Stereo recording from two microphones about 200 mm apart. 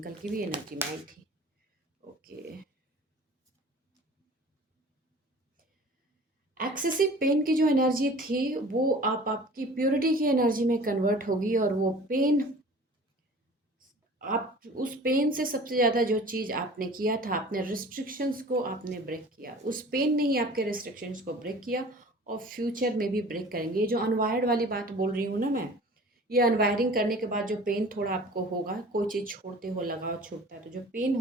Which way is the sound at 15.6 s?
45° right (ahead or behind).